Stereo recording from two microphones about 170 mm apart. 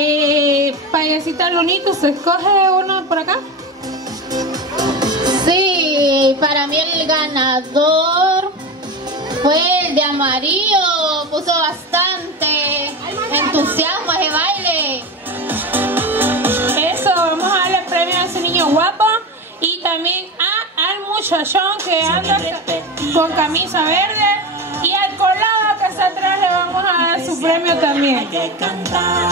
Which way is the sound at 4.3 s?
20° right (ahead or behind).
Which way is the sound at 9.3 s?
25° right (ahead or behind).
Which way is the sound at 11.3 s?
20° right (ahead or behind).